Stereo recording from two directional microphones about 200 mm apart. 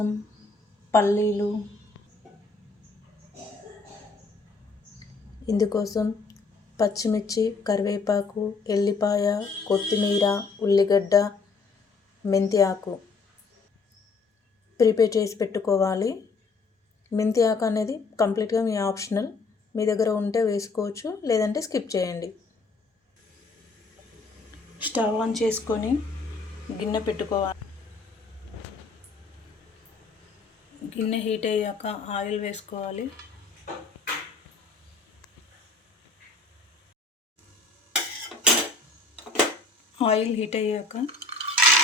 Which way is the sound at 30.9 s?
35° left (ahead or behind).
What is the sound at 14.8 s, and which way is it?
A woman's voice, 15° left (ahead or behind).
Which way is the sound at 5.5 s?
15° left (ahead or behind).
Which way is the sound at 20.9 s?
15° left (ahead or behind).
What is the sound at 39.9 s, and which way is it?
Speech, 30° left (ahead or behind).